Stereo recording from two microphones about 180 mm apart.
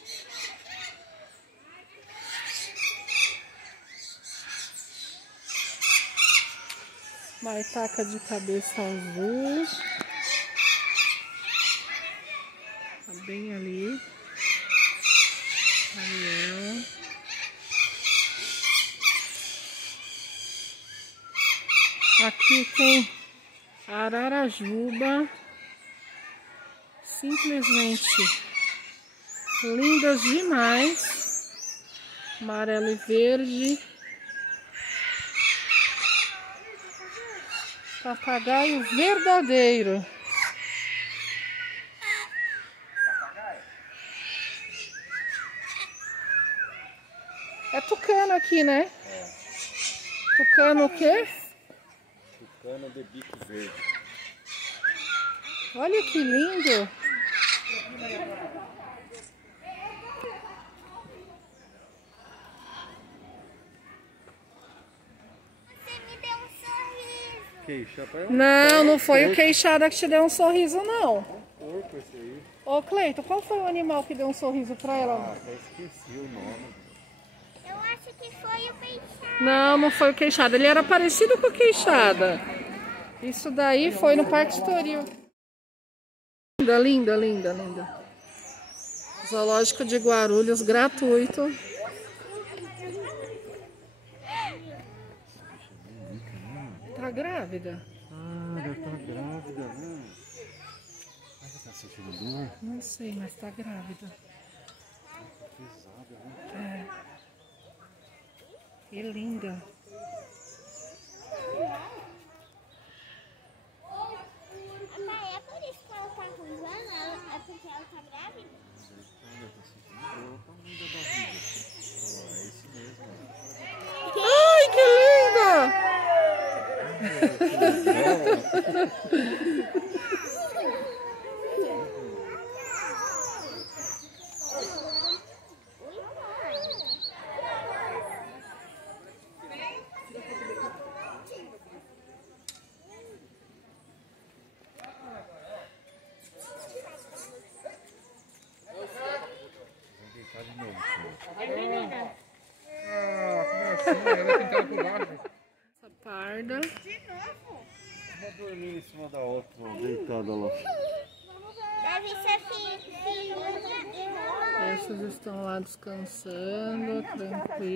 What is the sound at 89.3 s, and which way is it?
Speech, 5° left (ahead or behind).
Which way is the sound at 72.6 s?
Centre (ahead or behind).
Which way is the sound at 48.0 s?
5° left (ahead or behind).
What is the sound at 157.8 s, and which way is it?
Speech, 65° right (ahead or behind).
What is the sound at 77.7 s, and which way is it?
A child's voice, 55° right (ahead or behind).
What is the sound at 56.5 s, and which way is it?
Speech, 55° right (ahead or behind).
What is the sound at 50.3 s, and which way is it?
Speech, 10° left (ahead or behind).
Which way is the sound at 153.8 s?
5° right (ahead or behind).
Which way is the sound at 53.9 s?
60° right (ahead or behind).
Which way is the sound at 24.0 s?
10° right (ahead or behind).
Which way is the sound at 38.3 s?
Centre (ahead or behind).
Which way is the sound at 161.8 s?
70° right (ahead or behind).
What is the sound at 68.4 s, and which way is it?
Speech, centre (ahead or behind).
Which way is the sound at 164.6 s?
5° left (ahead or behind).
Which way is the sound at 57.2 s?
60° right (ahead or behind).